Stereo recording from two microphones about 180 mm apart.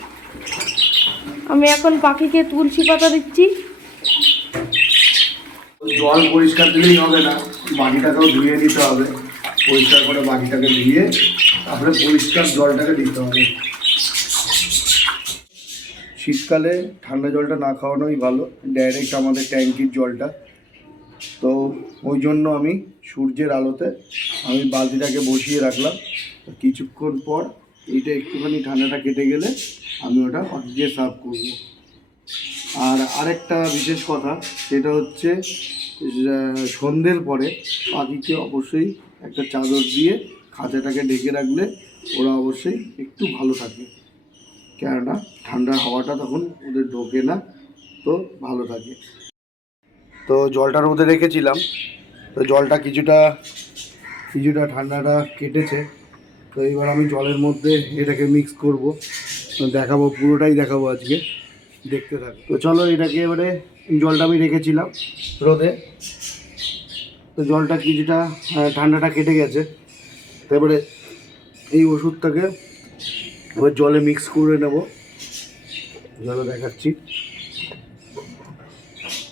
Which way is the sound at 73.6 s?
5° right (ahead or behind).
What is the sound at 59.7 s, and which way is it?
Speech, 25° right (ahead or behind).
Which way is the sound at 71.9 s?
15° right (ahead or behind).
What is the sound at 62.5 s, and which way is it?
Speech, 5° right (ahead or behind).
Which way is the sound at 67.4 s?
Centre (ahead or behind).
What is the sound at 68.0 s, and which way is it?
Speech, 20° right (ahead or behind).